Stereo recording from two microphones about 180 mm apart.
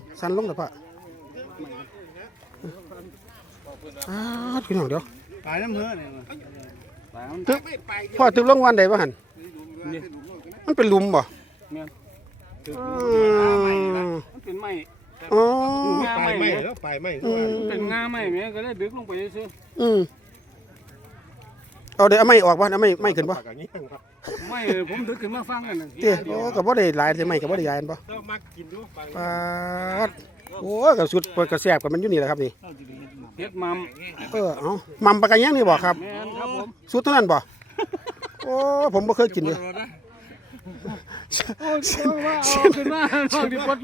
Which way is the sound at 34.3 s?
15° left (ahead or behind).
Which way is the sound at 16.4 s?
40° left (ahead or behind).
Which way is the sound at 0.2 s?
20° left (ahead or behind).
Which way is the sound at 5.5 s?
55° left (ahead or behind).